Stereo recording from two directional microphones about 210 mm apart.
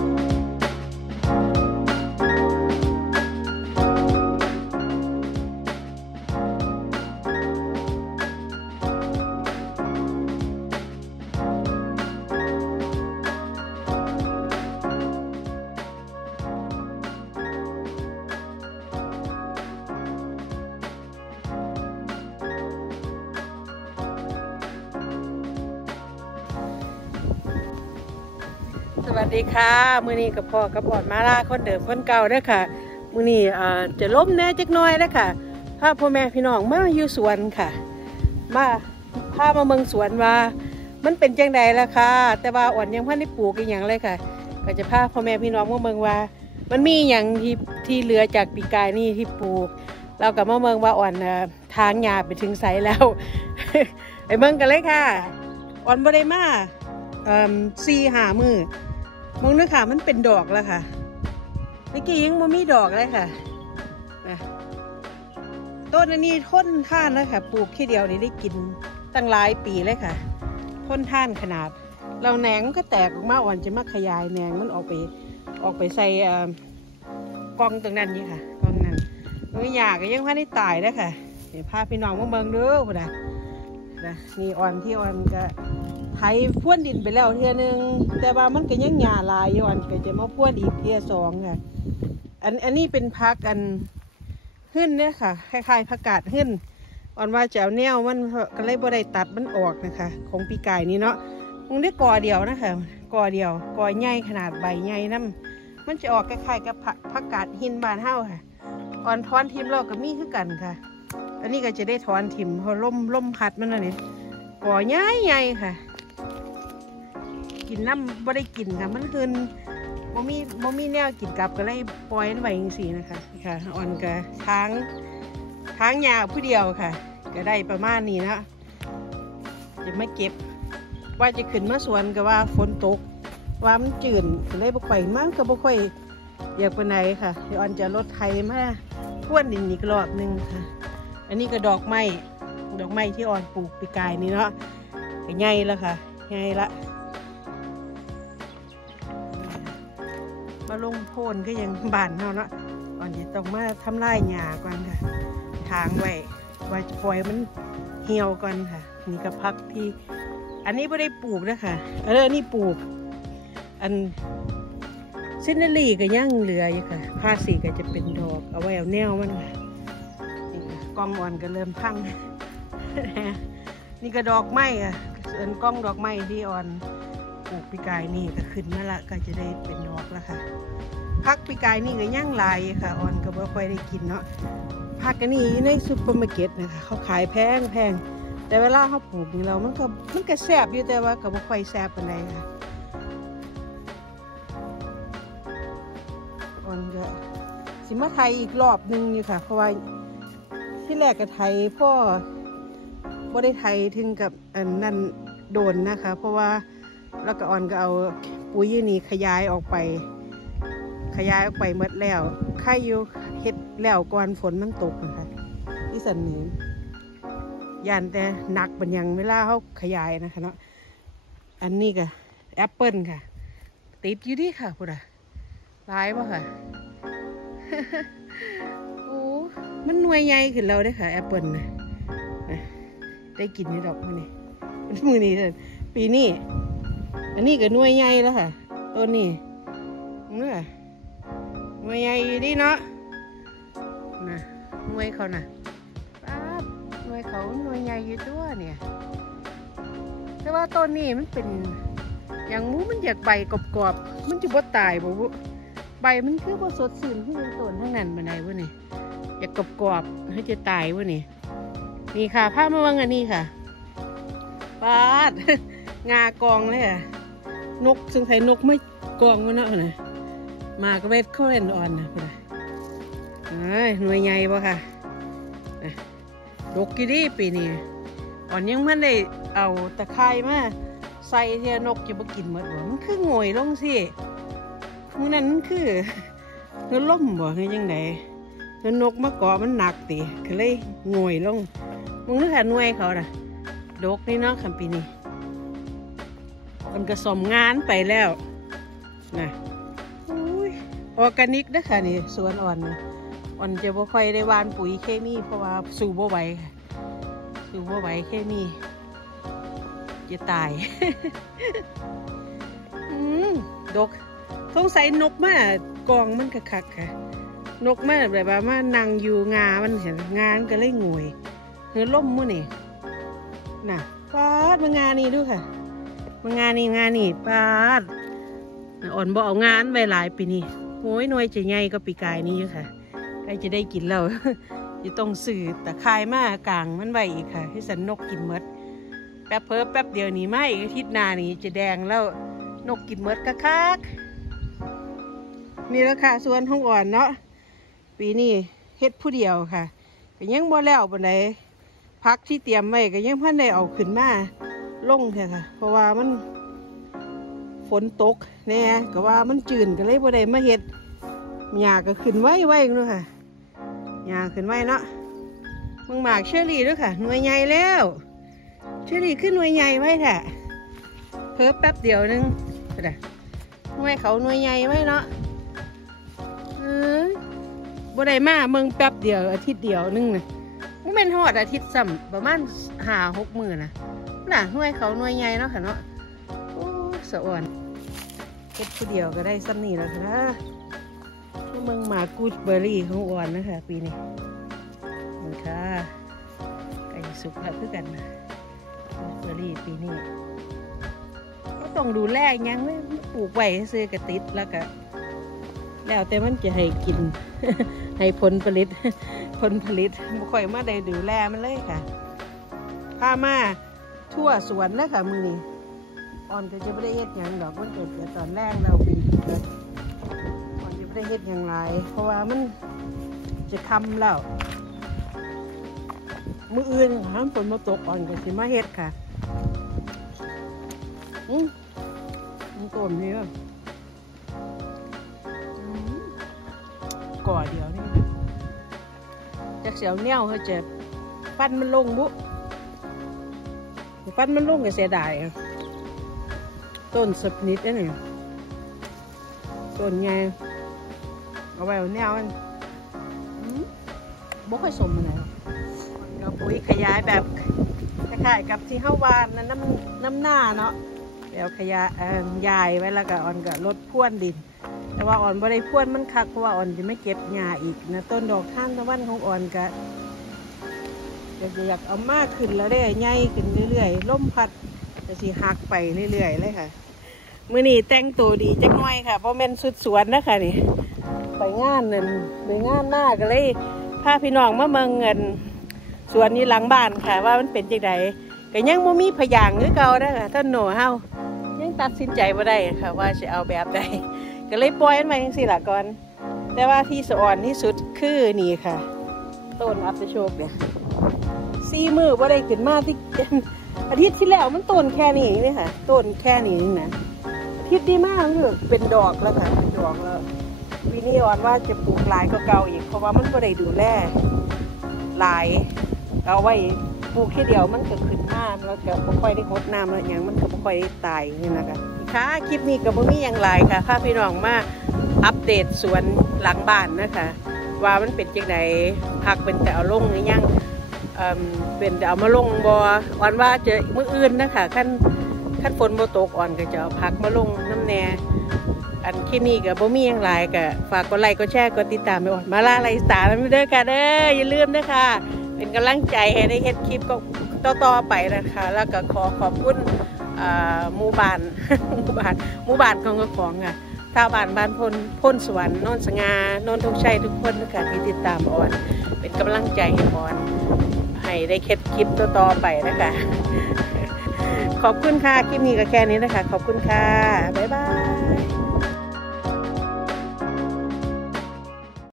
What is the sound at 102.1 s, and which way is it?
Speech, 10° right (ahead or behind).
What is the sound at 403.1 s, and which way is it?
Speech, centre (ahead or behind).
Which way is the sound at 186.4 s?
10° right (ahead or behind).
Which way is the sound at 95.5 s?
20° right (ahead or behind).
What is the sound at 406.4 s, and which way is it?
Speech, 65° right (ahead or behind).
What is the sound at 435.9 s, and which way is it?
Music, centre (ahead or behind).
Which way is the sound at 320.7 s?
90° right.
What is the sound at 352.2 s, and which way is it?
A woman's voice, 25° right (ahead or behind).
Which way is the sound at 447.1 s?
20° right (ahead or behind).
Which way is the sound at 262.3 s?
5° right (ahead or behind).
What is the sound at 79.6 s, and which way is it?
A woman's voice, 15° right (ahead or behind).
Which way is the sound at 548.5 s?
Centre (ahead or behind).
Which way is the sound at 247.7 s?
Centre (ahead or behind).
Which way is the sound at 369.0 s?
15° right (ahead or behind).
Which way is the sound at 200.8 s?
30° right (ahead or behind).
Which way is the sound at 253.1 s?
15° right (ahead or behind).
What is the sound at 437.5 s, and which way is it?
Music, 15° right (ahead or behind).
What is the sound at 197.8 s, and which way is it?
Speech, 25° right (ahead or behind).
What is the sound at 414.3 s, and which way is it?
Speech, 25° right (ahead or behind).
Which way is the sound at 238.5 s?
25° right (ahead or behind).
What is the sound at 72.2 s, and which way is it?
Speech, 20° right (ahead or behind).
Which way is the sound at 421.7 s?
25° right (ahead or behind).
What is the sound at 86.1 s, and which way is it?
Speech, 25° right (ahead or behind).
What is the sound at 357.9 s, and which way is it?
Speech, 25° right (ahead or behind).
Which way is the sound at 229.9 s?
25° right (ahead or behind).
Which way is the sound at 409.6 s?
20° right (ahead or behind).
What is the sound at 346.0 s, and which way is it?
A woman's voice, 20° right (ahead or behind).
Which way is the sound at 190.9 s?
20° right (ahead or behind).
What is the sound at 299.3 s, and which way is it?
Music, centre (ahead or behind).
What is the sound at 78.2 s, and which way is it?
Music, 15° right (ahead or behind).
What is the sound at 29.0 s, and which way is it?
Speech, centre (ahead or behind).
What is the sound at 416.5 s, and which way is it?
Speech, 25° right (ahead or behind).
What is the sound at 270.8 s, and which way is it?
Speech, 25° right (ahead or behind).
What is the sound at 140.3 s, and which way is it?
Speech, centre (ahead or behind).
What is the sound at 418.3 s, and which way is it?
Speech, 25° right (ahead or behind).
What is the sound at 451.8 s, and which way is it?
Speech, 15° right (ahead or behind).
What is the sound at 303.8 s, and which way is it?
Speech, 20° right (ahead or behind).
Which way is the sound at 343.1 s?
5° right (ahead or behind).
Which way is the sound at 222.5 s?
25° right (ahead or behind).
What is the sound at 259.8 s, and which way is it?
Speech, 5° right (ahead or behind).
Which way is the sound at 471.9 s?
30° right (ahead or behind).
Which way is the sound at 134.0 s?
25° right (ahead or behind).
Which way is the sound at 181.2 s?
20° right (ahead or behind).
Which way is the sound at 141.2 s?
15° right (ahead or behind).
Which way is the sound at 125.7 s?
15° right (ahead or behind).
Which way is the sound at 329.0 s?
5° right (ahead or behind).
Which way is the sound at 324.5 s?
30° right (ahead or behind).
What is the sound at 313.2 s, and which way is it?
Speech, 25° right (ahead or behind).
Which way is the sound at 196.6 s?
25° right (ahead or behind).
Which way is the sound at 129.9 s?
15° right (ahead or behind).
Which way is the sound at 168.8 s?
10° right (ahead or behind).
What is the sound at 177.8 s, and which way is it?
Speech, 15° right (ahead or behind).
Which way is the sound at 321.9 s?
20° right (ahead or behind).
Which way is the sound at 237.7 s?
30° right (ahead or behind).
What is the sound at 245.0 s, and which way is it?
Speech, 15° right (ahead or behind).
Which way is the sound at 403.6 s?
10° right (ahead or behind).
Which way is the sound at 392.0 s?
25° right (ahead or behind).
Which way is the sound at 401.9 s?
15° right (ahead or behind).